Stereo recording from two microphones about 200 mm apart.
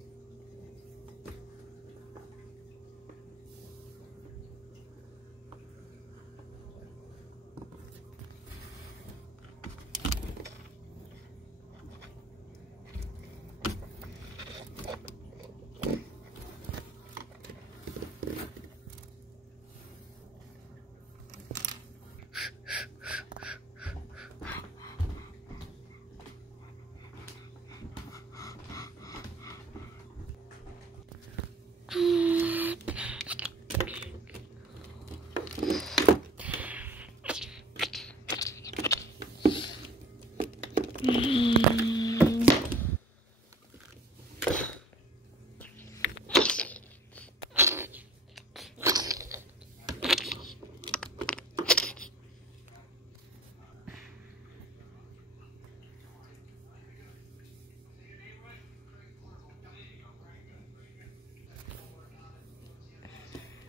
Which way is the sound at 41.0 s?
25° left (ahead or behind).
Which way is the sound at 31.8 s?
Centre (ahead or behind).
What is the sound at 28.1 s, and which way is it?
Music, 15° left (ahead or behind).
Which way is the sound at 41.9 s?
15° left (ahead or behind).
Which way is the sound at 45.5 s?
10° left (ahead or behind).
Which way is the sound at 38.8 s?
15° left (ahead or behind).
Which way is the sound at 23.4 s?
5° right (ahead or behind).